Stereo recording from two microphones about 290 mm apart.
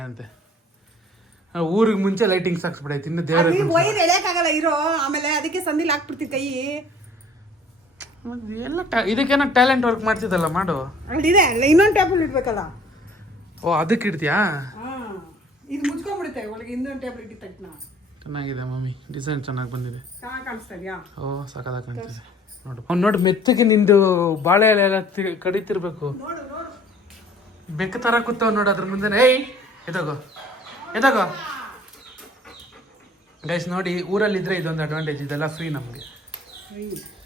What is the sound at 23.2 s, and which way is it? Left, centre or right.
Speech, centre.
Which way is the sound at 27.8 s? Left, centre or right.
Centre.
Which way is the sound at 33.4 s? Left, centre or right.
Centre.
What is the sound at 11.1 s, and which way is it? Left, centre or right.
A woman's voice, right.